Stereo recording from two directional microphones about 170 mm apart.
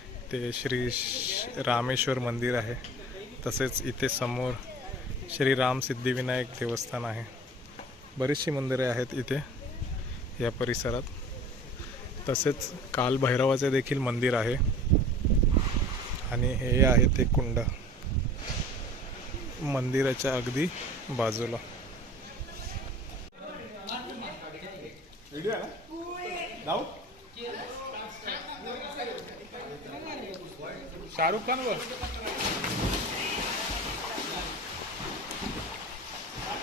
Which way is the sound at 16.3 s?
5° right (ahead or behind).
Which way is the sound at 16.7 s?
15° right (ahead or behind).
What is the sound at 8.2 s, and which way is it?
Speech, 20° right (ahead or behind).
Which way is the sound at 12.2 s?
15° left (ahead or behind).